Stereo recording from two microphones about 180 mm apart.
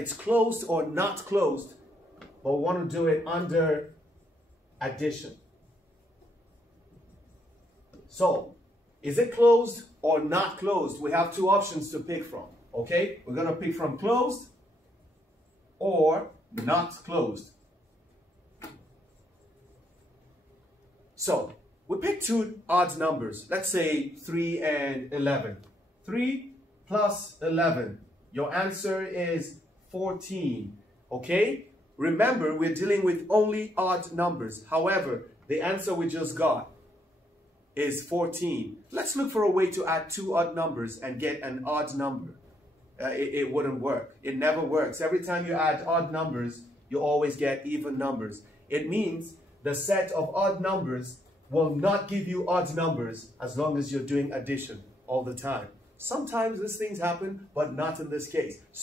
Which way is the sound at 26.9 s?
5° right (ahead or behind).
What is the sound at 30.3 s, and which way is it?
A man's voice, centre (ahead or behind).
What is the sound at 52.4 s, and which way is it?
A man's voice, 5° right (ahead or behind).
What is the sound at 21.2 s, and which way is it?
A man's voice, 15° right (ahead or behind).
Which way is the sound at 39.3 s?
15° right (ahead or behind).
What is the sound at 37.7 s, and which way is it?
A man's voice, 10° right (ahead or behind).